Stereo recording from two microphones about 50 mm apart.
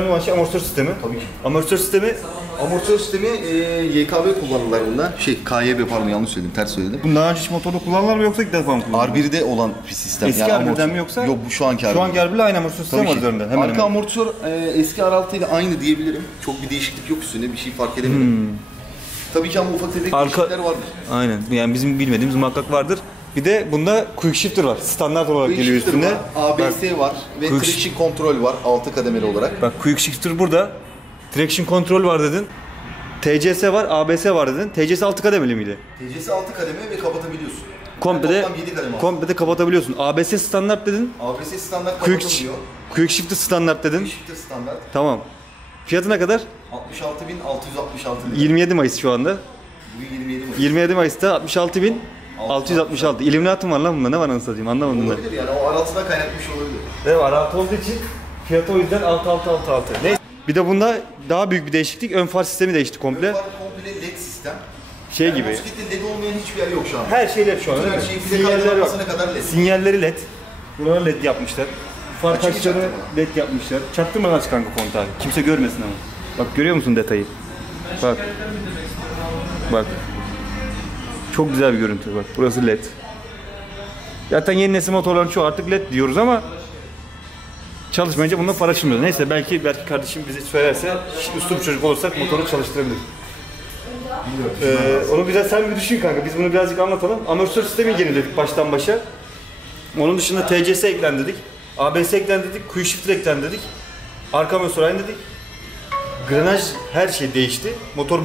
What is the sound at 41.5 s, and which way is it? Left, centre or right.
Speech, centre.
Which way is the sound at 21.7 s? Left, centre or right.
Centre.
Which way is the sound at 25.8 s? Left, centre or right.
Centre.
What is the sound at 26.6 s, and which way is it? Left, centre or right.
A man's voice, right.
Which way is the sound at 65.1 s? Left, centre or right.
Right.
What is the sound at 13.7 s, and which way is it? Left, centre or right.
Speech, right.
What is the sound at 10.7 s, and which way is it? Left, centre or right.
A man's voice, centre.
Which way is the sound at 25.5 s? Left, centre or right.
Right.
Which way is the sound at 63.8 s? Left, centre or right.
Centre.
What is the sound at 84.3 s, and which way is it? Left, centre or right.
A man's voice, centre.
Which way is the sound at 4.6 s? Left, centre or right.
Centre.